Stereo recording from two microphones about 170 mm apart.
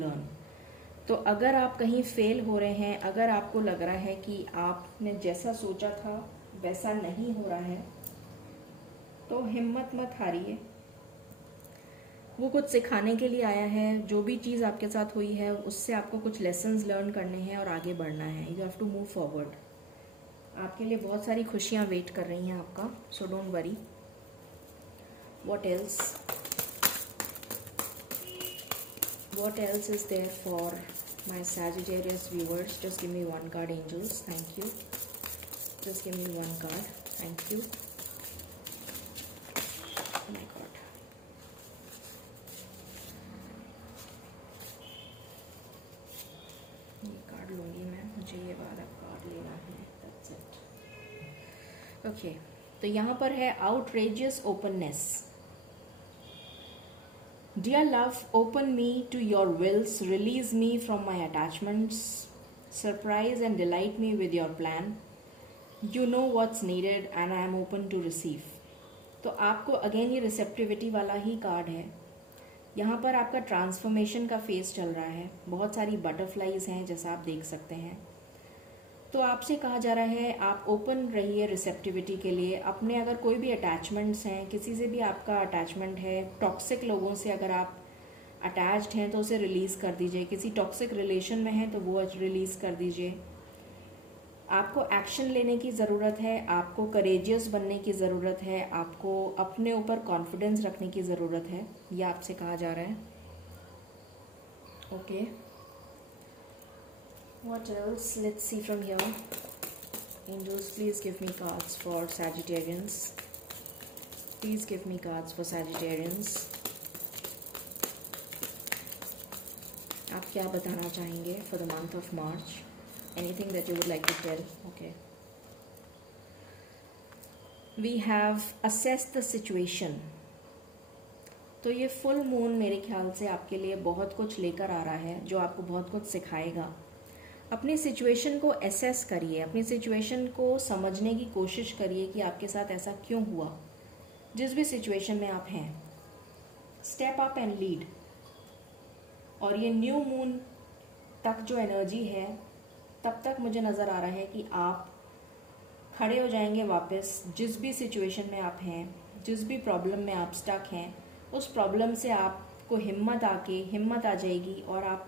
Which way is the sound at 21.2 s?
60° right (ahead or behind).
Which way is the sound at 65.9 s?
45° right (ahead or behind).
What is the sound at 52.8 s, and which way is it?
A woman's voice, 55° right (ahead or behind).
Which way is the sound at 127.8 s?
60° right (ahead or behind).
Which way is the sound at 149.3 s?
45° right (ahead or behind).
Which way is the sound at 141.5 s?
50° right (ahead or behind).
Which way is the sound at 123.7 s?
15° right (ahead or behind).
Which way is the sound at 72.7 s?
50° right (ahead or behind).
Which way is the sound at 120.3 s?
60° right (ahead or behind).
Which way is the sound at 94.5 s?
50° right (ahead or behind).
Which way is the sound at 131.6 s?
50° right (ahead or behind).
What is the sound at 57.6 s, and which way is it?
A woman's voice, 50° right (ahead or behind).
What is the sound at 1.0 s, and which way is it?
A woman's voice, 55° right (ahead or behind).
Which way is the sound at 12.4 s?
60° right (ahead or behind).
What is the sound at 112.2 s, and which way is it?
A woman's voice, 55° right (ahead or behind).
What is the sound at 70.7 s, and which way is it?
A woman's voice, 50° right (ahead or behind).